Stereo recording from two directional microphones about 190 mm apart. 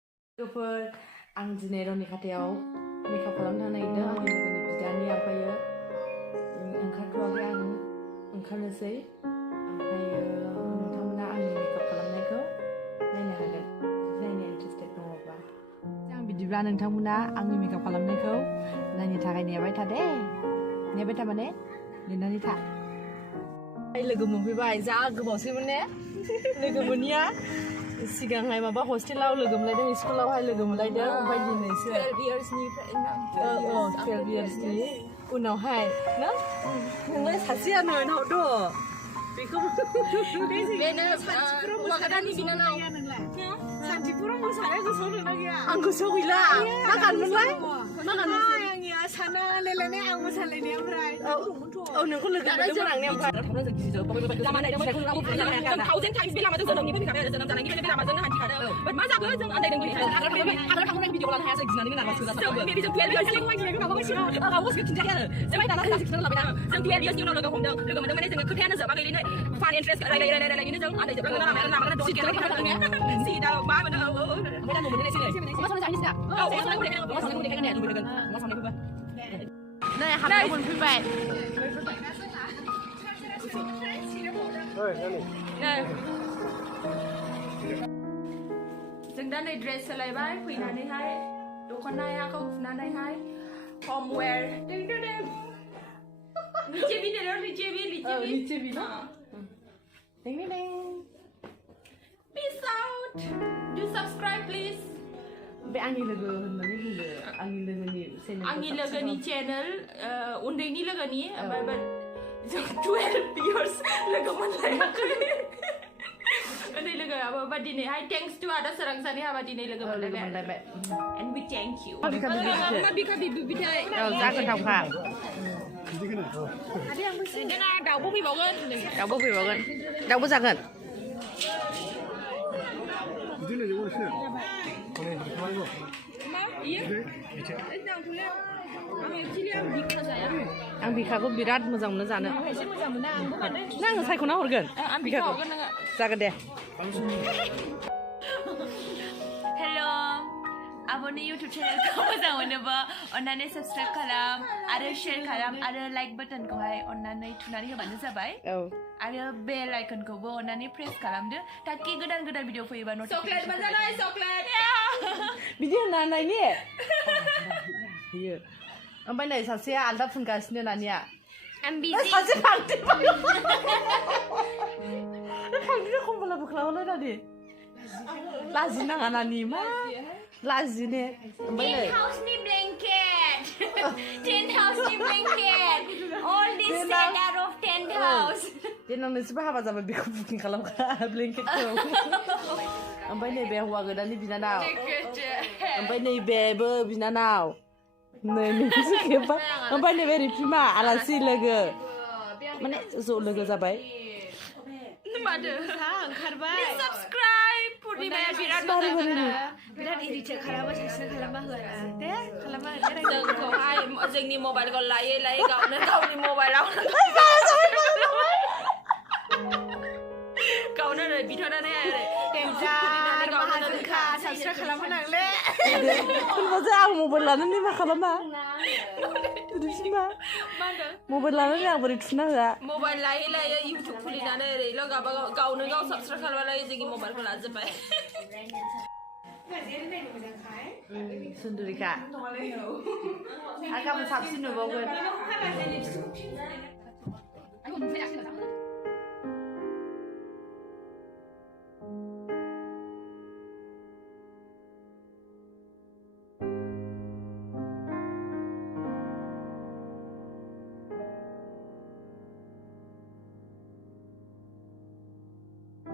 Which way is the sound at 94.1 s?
20° left (ahead or behind).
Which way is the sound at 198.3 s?
Centre (ahead or behind).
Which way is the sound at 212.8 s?
15° left (ahead or behind).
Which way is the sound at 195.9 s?
30° left (ahead or behind).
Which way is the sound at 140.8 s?
Centre (ahead or behind).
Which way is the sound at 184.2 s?
30° right (ahead or behind).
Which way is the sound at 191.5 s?
5° right (ahead or behind).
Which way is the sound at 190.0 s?
15° left (ahead or behind).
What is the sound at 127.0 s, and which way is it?
A woman's voice, 30° left (ahead or behind).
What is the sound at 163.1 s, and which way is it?
Speech, 45° left (ahead or behind).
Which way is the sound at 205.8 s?
25° left (ahead or behind).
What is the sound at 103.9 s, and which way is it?
A woman's voice, 5° left (ahead or behind).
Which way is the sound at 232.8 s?
25° right (ahead or behind).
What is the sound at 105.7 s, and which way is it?
Speech, 10° right (ahead or behind).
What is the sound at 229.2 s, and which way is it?
A woman's voice, 5° right (ahead or behind).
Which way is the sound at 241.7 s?
5° right (ahead or behind).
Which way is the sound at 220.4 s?
Centre (ahead or behind).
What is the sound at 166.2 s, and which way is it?
A woman's voice, 15° left (ahead or behind).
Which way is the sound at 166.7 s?
40° left (ahead or behind).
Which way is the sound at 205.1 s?
5° right (ahead or behind).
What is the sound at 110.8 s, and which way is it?
A woman's voice, 5° left (ahead or behind).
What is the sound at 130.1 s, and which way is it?
A woman's voice, 15° left (ahead or behind).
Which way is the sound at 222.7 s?
15° left (ahead or behind).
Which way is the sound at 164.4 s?
5° right (ahead or behind).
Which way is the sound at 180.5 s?
5° left (ahead or behind).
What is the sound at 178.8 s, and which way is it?
A woman's voice, 5° left (ahead or behind).